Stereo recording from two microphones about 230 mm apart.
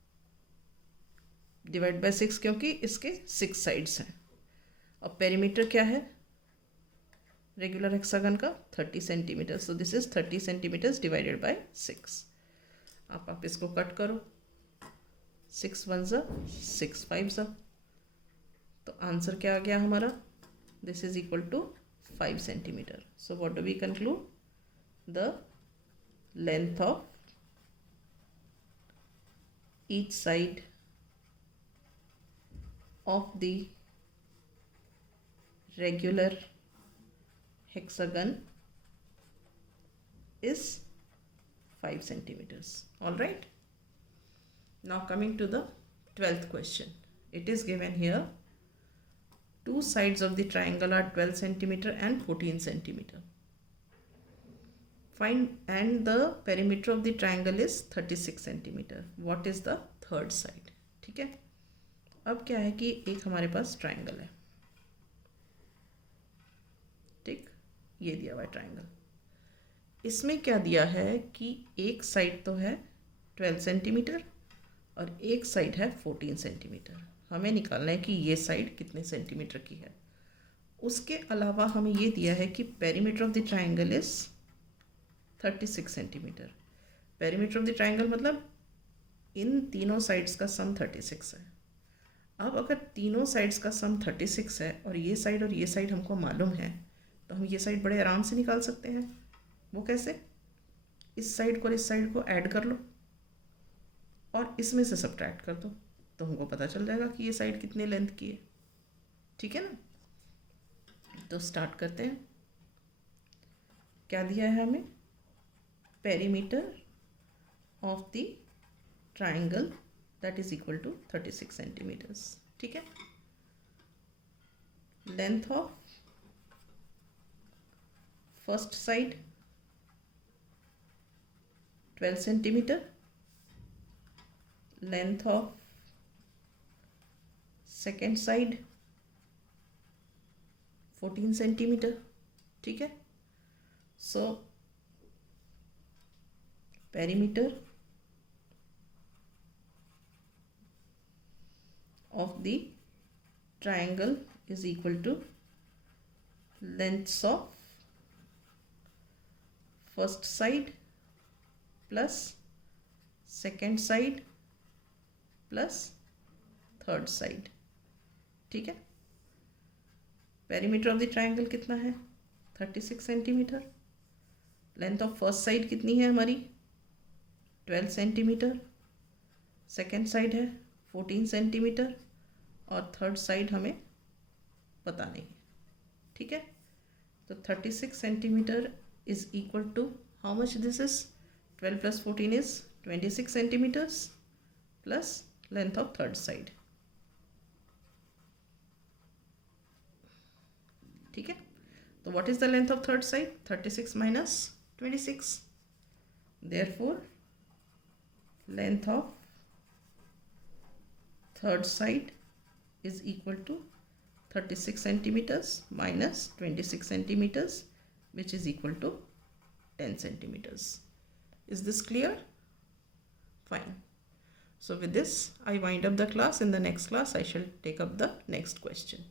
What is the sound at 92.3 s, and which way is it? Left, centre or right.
Speech, right.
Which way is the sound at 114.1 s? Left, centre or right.
Right.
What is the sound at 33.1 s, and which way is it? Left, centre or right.
Speech, right.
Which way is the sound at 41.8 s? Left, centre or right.
Right.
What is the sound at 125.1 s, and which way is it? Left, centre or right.
Speech, right.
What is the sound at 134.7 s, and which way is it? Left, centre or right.
Speech, right.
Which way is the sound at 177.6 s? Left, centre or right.
Right.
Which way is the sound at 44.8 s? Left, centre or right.
Right.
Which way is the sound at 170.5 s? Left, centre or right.
Right.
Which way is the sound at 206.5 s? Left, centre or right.
Right.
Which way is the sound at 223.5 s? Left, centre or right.
Right.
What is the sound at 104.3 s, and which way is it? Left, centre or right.
Speech, right.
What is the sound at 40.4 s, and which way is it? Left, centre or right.
Speech, right.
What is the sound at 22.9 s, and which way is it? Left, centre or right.
Speech, right.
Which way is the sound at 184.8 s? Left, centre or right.
Right.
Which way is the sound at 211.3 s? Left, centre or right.
Right.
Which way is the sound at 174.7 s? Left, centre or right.
Right.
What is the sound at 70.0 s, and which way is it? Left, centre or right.
Speech, right.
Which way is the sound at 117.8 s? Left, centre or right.
Right.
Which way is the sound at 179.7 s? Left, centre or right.
Right.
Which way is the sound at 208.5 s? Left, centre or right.
Right.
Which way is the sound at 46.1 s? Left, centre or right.
Right.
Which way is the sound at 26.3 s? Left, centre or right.
Right.